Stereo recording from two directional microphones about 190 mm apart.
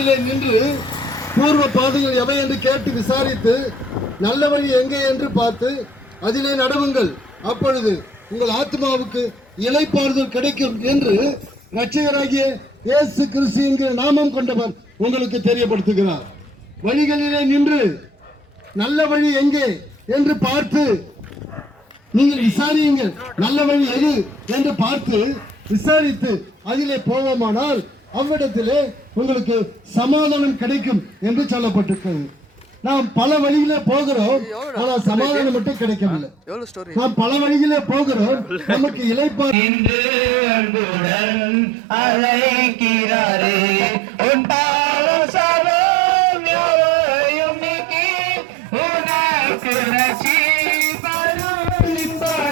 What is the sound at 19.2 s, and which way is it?
A man's voice, 20° right (ahead or behind).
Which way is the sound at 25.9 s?
20° right (ahead or behind).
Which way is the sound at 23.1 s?
5° left (ahead or behind).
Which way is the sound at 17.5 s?
30° right (ahead or behind).